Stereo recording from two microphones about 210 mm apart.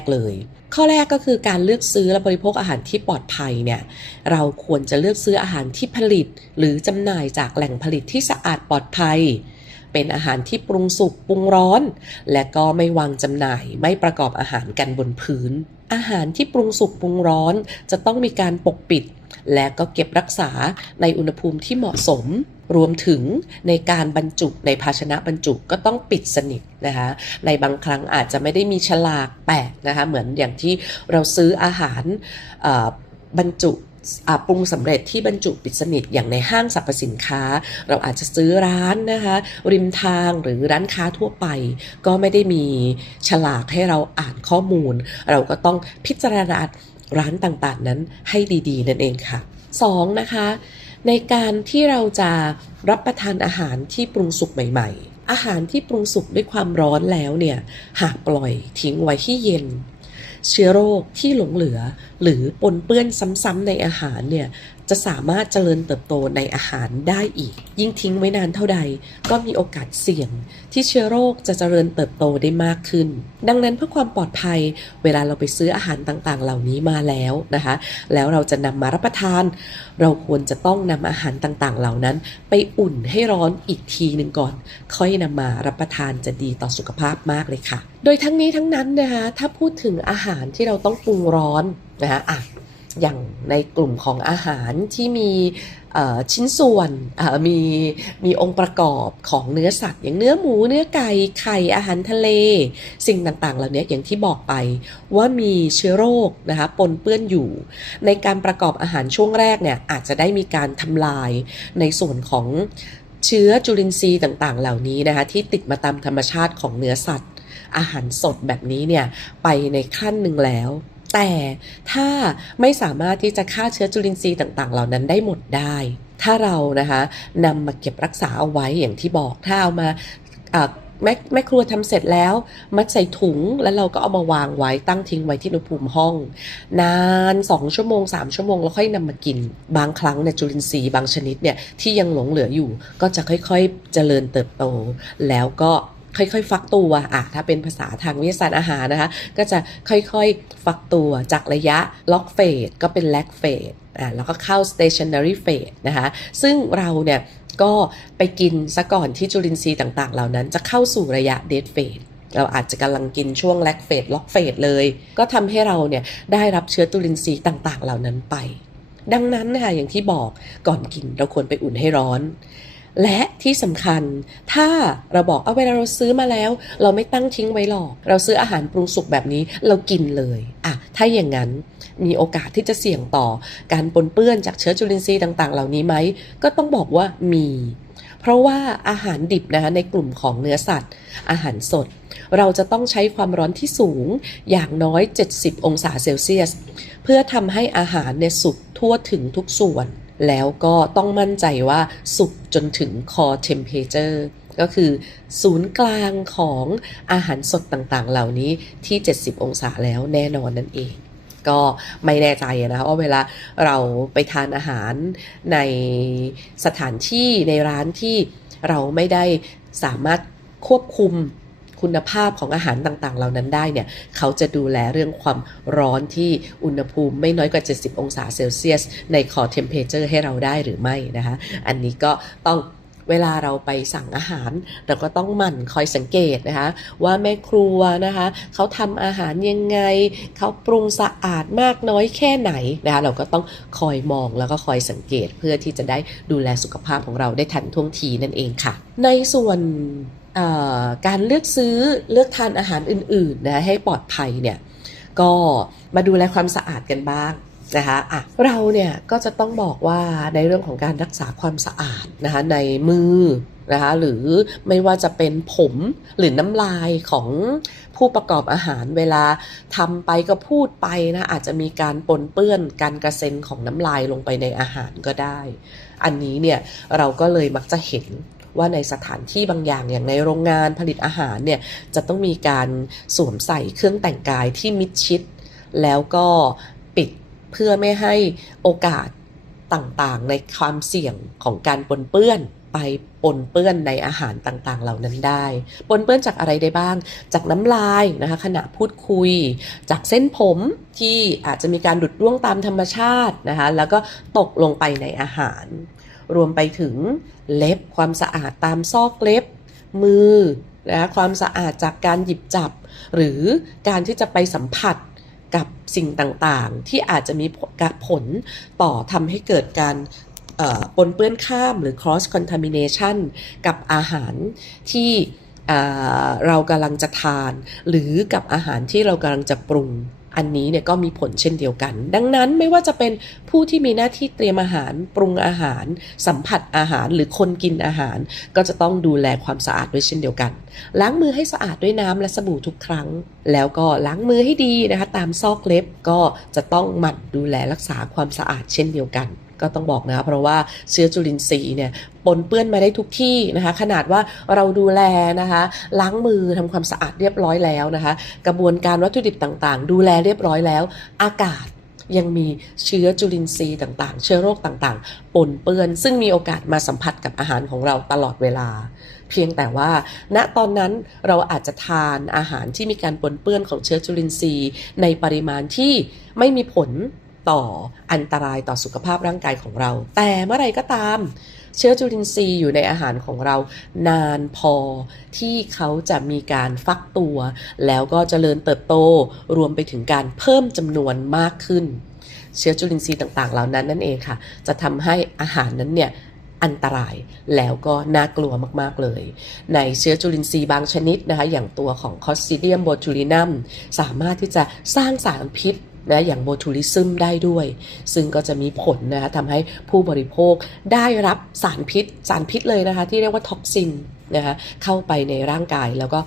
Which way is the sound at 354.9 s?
50° left (ahead or behind).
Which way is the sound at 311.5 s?
5° left (ahead or behind).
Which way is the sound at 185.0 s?
Centre (ahead or behind).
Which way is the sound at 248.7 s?
15° left (ahead or behind).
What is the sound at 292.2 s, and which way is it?
A woman's voice, 5° left (ahead or behind).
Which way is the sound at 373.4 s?
Centre (ahead or behind).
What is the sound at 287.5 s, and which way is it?
A woman's voice, centre (ahead or behind).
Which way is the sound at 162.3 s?
Centre (ahead or behind).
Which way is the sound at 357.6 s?
10° right (ahead or behind).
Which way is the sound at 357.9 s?
5° left (ahead or behind).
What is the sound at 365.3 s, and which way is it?
Speech, centre (ahead or behind).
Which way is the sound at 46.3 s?
5° left (ahead or behind).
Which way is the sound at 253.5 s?
Centre (ahead or behind).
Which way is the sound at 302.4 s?
Centre (ahead or behind).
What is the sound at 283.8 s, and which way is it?
A woman's voice, 50° left (ahead or behind).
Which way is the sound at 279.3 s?
10° left (ahead or behind).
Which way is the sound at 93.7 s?
15° left (ahead or behind).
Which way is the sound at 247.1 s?
Centre (ahead or behind).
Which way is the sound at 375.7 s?
20° right (ahead or behind).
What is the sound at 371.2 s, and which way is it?
Speech, 55° left (ahead or behind).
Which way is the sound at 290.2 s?
Centre (ahead or behind).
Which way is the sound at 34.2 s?
10° left (ahead or behind).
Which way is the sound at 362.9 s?
Centre (ahead or behind).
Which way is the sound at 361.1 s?
5° left (ahead or behind).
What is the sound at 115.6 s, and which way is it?
A woman's voice, 5° left (ahead or behind).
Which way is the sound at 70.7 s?
Centre (ahead or behind).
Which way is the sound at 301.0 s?
20° left (ahead or behind).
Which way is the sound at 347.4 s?
5° left (ahead or behind).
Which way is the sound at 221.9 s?
5° left (ahead or behind).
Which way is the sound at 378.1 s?
Centre (ahead or behind).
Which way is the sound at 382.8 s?
55° left (ahead or behind).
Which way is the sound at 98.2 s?
10° left (ahead or behind).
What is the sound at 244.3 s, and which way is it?
A woman's voice, centre (ahead or behind).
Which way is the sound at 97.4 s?
50° left (ahead or behind).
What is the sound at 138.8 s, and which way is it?
Speech, centre (ahead or behind).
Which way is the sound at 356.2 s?
Centre (ahead or behind).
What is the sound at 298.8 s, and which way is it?
A woman's voice, 5° left (ahead or behind).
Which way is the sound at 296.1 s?
Centre (ahead or behind).